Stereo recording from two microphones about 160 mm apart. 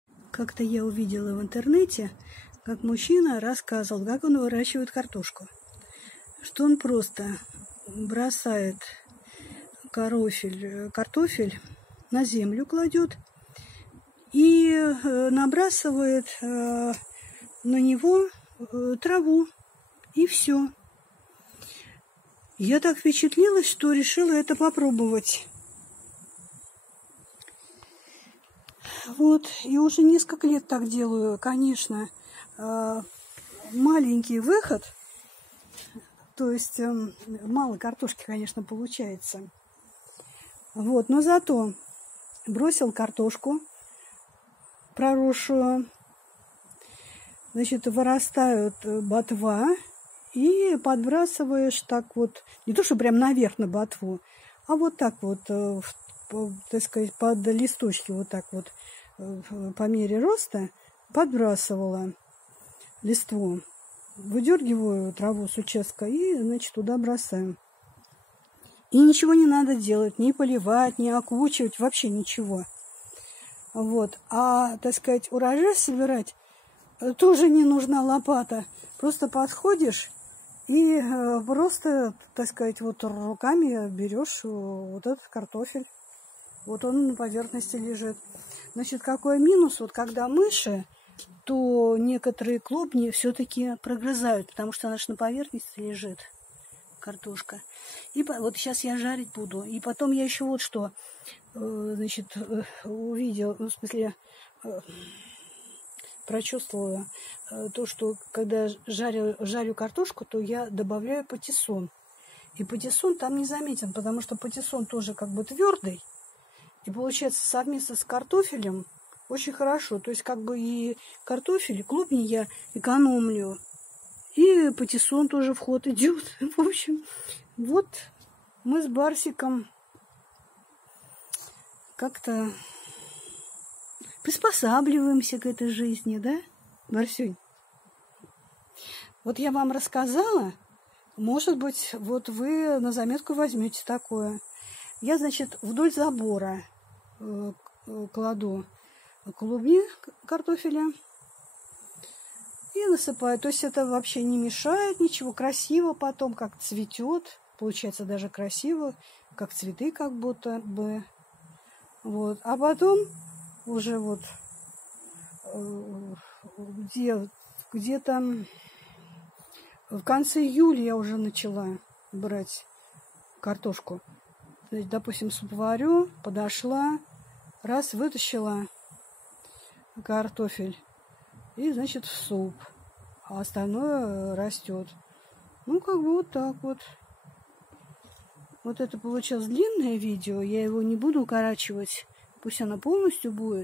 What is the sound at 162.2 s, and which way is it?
Speech, 10° left (ahead or behind).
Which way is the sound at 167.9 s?
15° left (ahead or behind).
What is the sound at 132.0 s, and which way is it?
Speech, 90° left.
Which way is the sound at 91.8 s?
Centre (ahead or behind).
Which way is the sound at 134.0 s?
Centre (ahead or behind).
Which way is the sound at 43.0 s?
10° left (ahead or behind).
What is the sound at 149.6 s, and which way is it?
Speech, 5° left (ahead or behind).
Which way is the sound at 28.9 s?
Centre (ahead or behind).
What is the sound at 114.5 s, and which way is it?
Speech, 30° left (ahead or behind).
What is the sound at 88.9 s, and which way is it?
Speech, 15° left (ahead or behind).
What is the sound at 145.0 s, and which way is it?
Speech, 10° left (ahead or behind).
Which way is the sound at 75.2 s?
5° left (ahead or behind).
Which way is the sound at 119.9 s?
25° left (ahead or behind).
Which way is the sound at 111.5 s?
30° left (ahead or behind).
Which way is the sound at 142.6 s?
10° left (ahead or behind).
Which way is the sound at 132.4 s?
75° left (ahead or behind).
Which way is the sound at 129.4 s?
10° left (ahead or behind).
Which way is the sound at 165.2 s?
15° left (ahead or behind).